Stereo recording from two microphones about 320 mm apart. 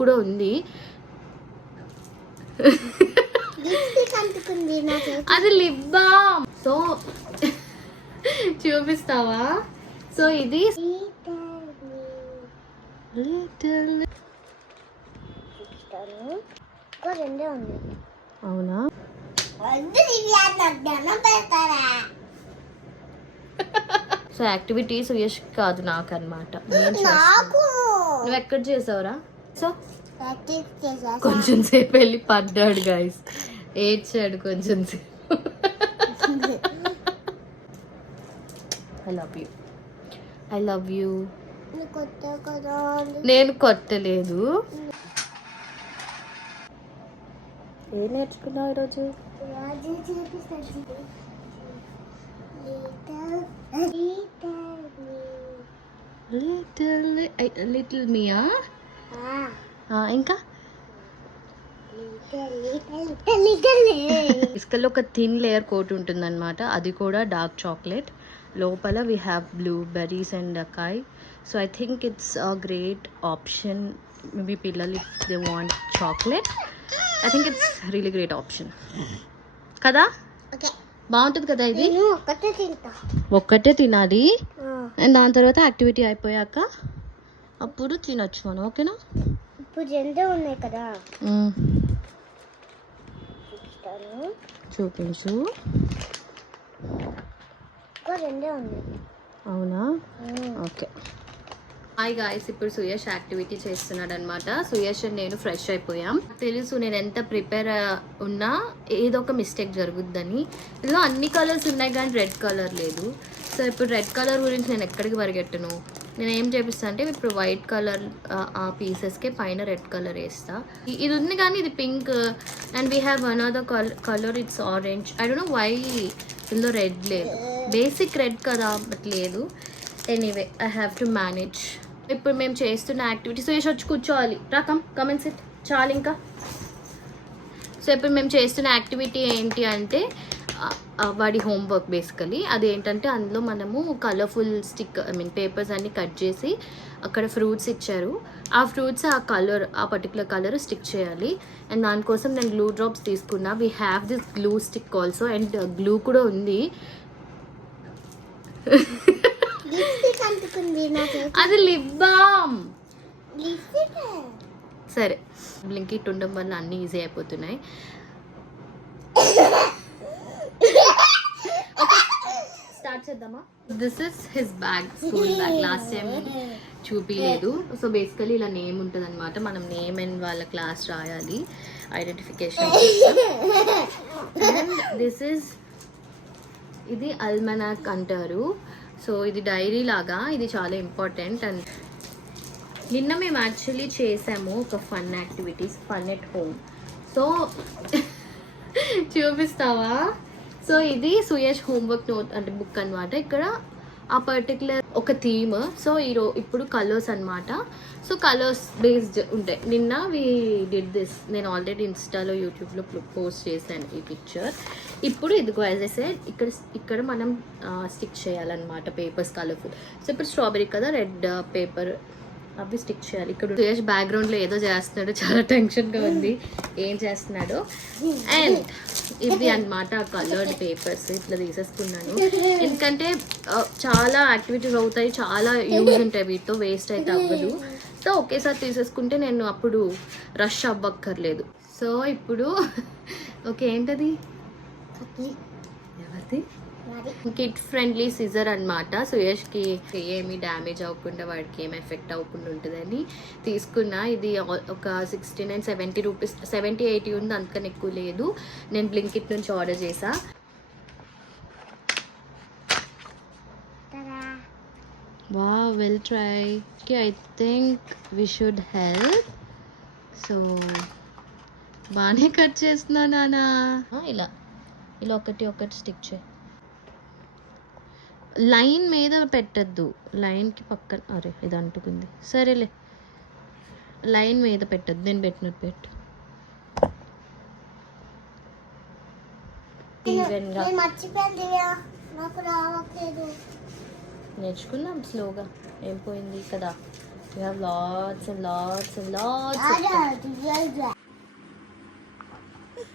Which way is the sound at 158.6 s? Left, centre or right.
Centre.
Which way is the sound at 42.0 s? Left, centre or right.
Centre.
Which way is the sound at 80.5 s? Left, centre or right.
Right.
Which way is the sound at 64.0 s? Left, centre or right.
Right.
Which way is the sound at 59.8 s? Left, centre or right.
Right.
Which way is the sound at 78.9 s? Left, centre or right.
Right.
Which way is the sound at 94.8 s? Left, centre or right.
Centre.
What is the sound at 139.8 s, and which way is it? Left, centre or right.
Speech, centre.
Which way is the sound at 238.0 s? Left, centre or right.
Centre.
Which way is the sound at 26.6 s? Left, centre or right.
Centre.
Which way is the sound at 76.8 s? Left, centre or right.
Right.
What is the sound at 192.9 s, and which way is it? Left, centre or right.
A woman's voice, centre.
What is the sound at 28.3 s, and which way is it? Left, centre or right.
A woman's voice, centre.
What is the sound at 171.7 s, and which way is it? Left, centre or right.
Baby laughter, centre.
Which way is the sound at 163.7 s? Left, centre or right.
Centre.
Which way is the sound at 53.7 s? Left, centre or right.
Centre.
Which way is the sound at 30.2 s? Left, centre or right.
Centre.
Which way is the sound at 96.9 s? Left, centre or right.
Left.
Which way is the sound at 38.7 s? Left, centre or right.
Centre.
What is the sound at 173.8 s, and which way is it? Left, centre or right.
A woman's voice, centre.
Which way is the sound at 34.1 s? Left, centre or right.
Centre.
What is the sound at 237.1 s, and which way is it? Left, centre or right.
Speech, centre.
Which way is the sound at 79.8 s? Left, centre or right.
Centre.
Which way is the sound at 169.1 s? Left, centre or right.
Centre.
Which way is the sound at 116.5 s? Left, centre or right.
Centre.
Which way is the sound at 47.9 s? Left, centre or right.
Centre.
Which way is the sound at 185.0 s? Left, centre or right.
Centre.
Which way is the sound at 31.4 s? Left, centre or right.
Centre.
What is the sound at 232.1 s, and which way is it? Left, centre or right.
A child's voice, centre.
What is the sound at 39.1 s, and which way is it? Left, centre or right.
A woman's voice, centre.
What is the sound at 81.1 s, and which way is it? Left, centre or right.
A woman's voice, centre.